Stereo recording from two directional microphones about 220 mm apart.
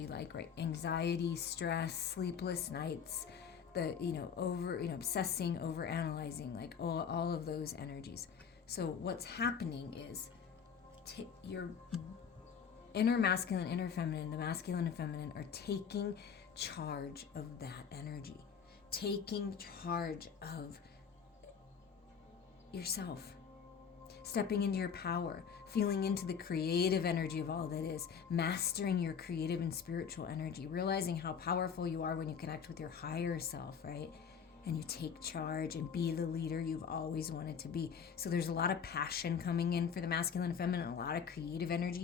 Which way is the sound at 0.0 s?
50° left (ahead or behind).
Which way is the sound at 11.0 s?
50° left (ahead or behind).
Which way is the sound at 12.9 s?
50° left (ahead or behind).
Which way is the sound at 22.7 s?
45° left (ahead or behind).